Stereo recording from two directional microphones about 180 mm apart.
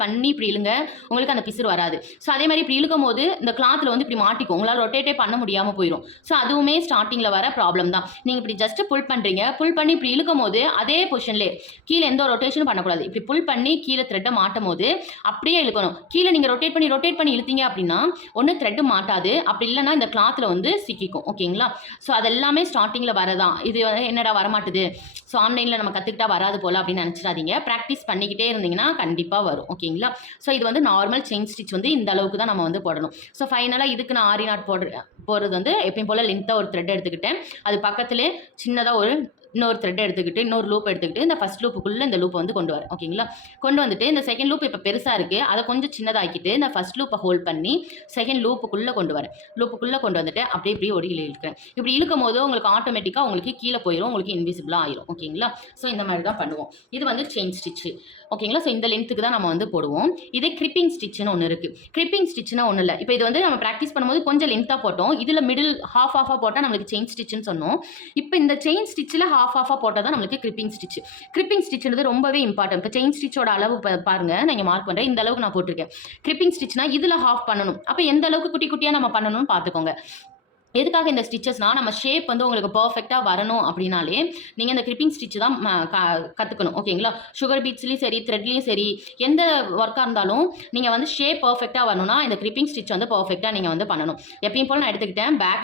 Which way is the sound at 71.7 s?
50° left (ahead or behind).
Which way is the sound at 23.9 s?
35° left (ahead or behind).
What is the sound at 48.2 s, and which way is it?
Speech, 40° left (ahead or behind).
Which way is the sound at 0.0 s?
40° left (ahead or behind).